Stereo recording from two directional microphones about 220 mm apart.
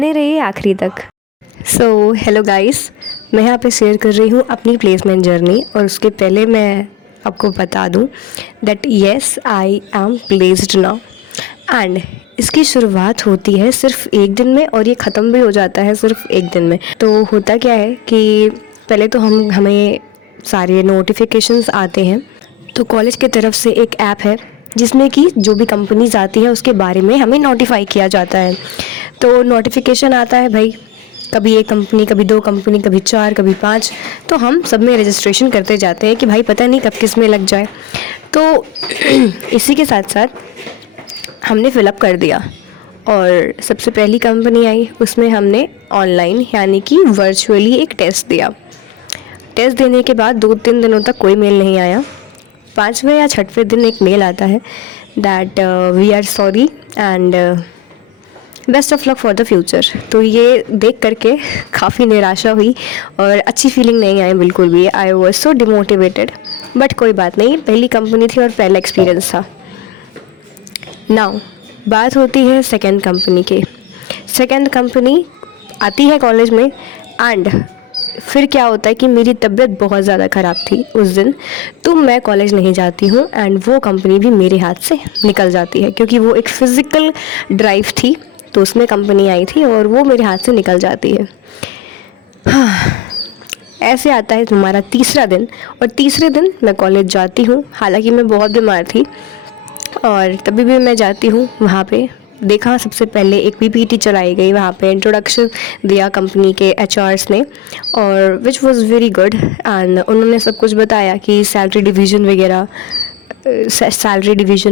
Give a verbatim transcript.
बने रहिए आखिरी तक। सो हेलो गाइस, मैं यहाँ पे शेयर कर रही हूँ अपनी प्लेसमेंट जर्नी। और उसके पहले मैं आपको बता दूँ that yes I am placed now. And इसकी शुरुआत होती है सिर्फ एक दिन में और ये ख़त्म भी हो जाता है सिर्फ एक दिन में। तो होता क्या है कि पहले तो हम हमें सारे नोटिफिकेशंस आते हैं। तो कॉलेज की तरफ से एक ऐप है जिसमें कि जो भी कंपनीज आती है उसके बारे में हमें नोटिफाई किया जाता है। तो नोटिफिकेशन आता है भाई, कभी एक कंपनी, कभी दो कंपनी, कभी चार, कभी पाँच। तो हम सब में रजिस्ट्रेशन करते जाते हैं कि भाई पता नहीं कब किस में लग जाए। तो इसी के साथ साथ हमने फ़िलअप कर दिया और सबसे पहली कंपनी आई, उसमें हमने ऑनलाइन यानी कि वर्चुअली एक टेस्ट दिया। टेस्ट देने के बाद दो तीन दिनों तक कोई मेल नहीं आया। पाँचवें या छठवें दिन एक मेल आता है that we are sorry and best of luck for the future. तो ये देख करके काफ़ी निराशा हुई और अच्छी फीलिंग नहीं आई बिल्कुल भी। I was so demotivated, but कोई बात नहीं, पहली कंपनी थी और पहला एक्सपीरियंस था। नाउ बात होती है सेकंड कंपनी की। सेकंड कंपनी आती है कॉलेज में एंड फिर क्या होता है कि मेरी तबीयत बहुत ज़्यादा ख़राब थी उस दिन, तो मैं कॉलेज नहीं जाती हूँ एंड वो कंपनी भी मेरे हाथ से निकल जाती है क्योंकि वो एक फ़िज़िकल ड्राइव थी। तो उसमें कंपनी आई थी और वो मेरे हाथ से निकल जाती है। हाँ, ऐसे आता है हमारा तीसरा दिन और तीसरे दिन मैं कॉलेज जाती हूँ। हालांकि मैं बहुत बीमार थी और तभी भी मैं जाती हूँ वहाँ पे। देखा सबसे पहले एक पीपीटी चलाई गई, वहाँ पे इंट्रोडक्शन दिया कंपनी के एचआर्स ने और which was very good. And उन्होंने सब कुछ बताया कि सैलरी डिवीज़न वगैरह सैलरी डिवीज़न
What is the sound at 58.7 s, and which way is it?
Speech, 50° left (ahead or behind).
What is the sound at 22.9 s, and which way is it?
A woman's voice, 50° left (ahead or behind).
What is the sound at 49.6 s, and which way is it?
Speech, 50° left (ahead or behind).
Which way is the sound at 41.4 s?
50° left (ahead or behind).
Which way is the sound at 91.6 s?
55° left (ahead or behind).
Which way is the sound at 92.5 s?
50° left (ahead or behind).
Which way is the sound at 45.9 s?
50° left (ahead or behind).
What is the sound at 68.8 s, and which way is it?
Speech, 50° left (ahead or behind).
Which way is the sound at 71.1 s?
50° left (ahead or behind).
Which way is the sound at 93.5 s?
50° left (ahead or behind).